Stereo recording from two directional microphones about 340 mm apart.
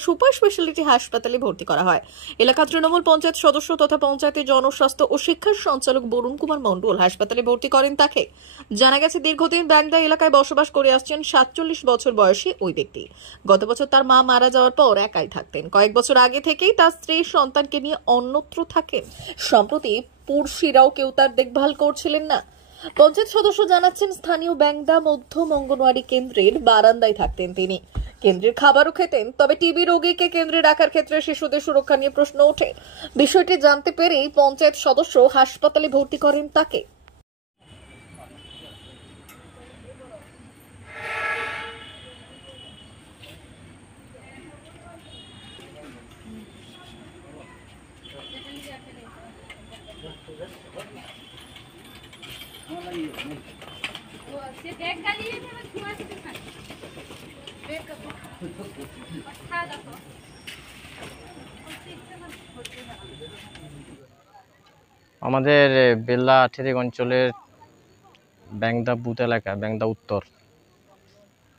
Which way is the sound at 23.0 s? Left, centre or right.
Centre.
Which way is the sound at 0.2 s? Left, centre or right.
Right.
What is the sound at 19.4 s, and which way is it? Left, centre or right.
Speech, centre.